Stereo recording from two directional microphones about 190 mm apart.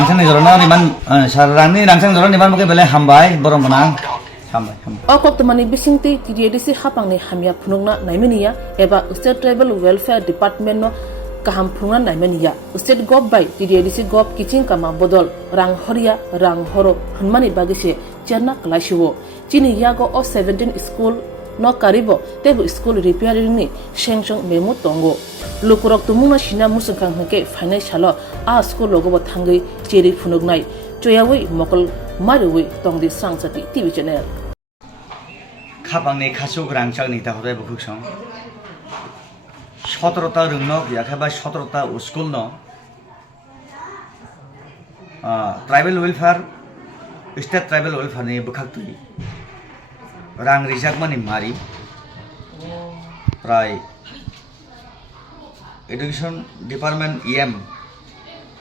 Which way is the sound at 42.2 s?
25° left (ahead or behind).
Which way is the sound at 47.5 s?
20° left (ahead or behind).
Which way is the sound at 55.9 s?
15° left (ahead or behind).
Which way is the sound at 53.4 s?
15° left (ahead or behind).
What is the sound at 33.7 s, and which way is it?
Speech, 10° right (ahead or behind).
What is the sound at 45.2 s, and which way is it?
A man's voice, 15° left (ahead or behind).